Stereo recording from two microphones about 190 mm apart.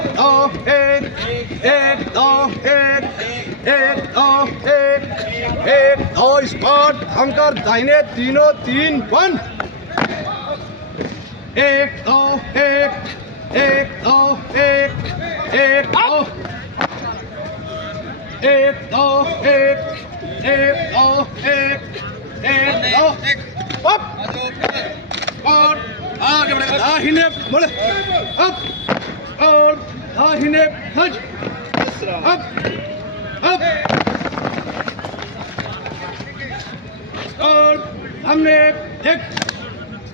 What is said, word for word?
दो एक एक दो एक एक दो एक एक दो स्पॉट अंकर दाहिने तीनों तीन वन एक दो एक एक दो एक एक दो एक दो एक एक दो एक एक दो अप और आगे बढ़ेगा दाहिने बोले अप और दाहिने हज अप अप और हमने एक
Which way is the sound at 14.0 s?
60° left (ahead or behind).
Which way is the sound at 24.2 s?
60° right (ahead or behind).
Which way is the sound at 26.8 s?
60° left (ahead or behind).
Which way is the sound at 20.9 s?
50° left (ahead or behind).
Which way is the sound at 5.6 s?
70° left (ahead or behind).